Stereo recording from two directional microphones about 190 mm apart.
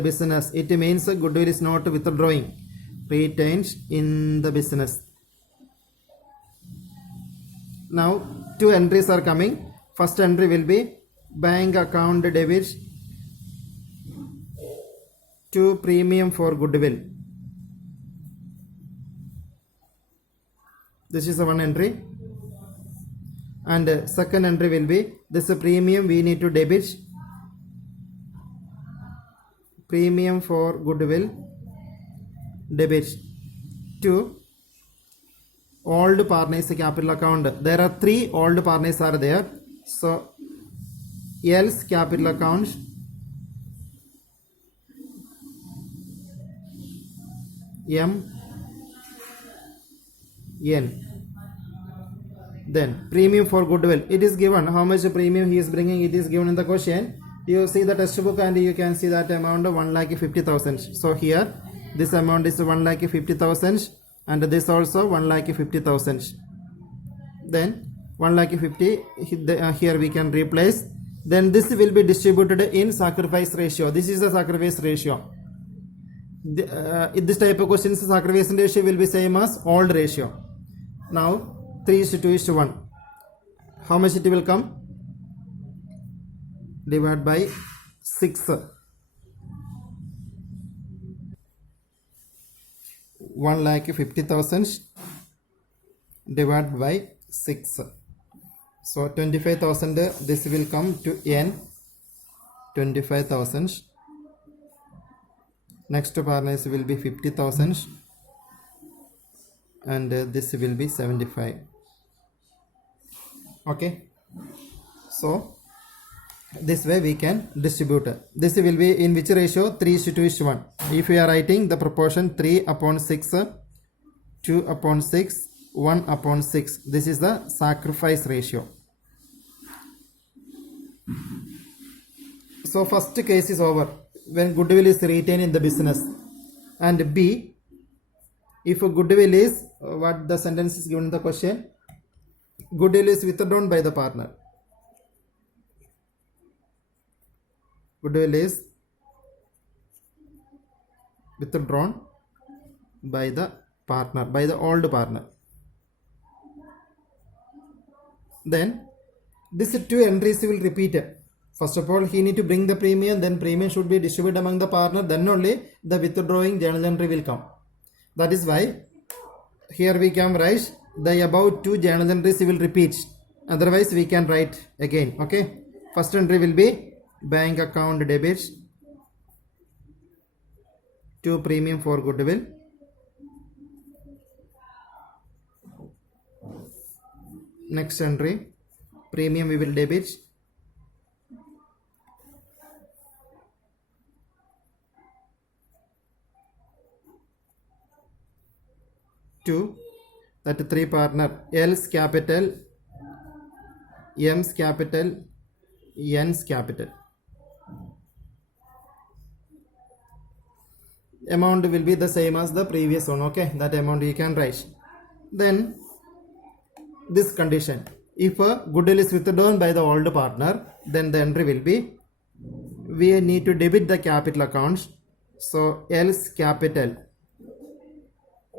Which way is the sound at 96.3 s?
40° left (ahead or behind).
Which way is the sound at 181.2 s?
55° left (ahead or behind).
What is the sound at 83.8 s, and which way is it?
Speech, 50° left (ahead or behind).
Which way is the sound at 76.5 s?
50° left (ahead or behind).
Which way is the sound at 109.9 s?
40° left (ahead or behind).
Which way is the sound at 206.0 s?
55° left (ahead or behind).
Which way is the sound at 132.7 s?
45° left (ahead or behind).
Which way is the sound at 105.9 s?
40° left (ahead or behind).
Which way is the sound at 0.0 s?
55° left (ahead or behind).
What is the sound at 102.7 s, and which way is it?
Speech, 40° left (ahead or behind).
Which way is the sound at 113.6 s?
35° left (ahead or behind).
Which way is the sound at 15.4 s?
55° left (ahead or behind).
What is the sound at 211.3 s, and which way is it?
Speech, 50° left (ahead or behind).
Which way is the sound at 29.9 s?
55° left (ahead or behind).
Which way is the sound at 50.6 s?
55° left (ahead or behind).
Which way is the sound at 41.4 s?
55° left (ahead or behind).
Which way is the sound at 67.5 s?
55° left (ahead or behind).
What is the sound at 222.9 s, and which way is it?
Speech, 50° left (ahead or behind).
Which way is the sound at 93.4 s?
40° left (ahead or behind).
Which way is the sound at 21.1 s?
55° left (ahead or behind).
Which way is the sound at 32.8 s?
55° left (ahead or behind).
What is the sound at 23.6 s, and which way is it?
Speech, 55° left (ahead or behind).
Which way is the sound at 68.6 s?
55° left (ahead or behind).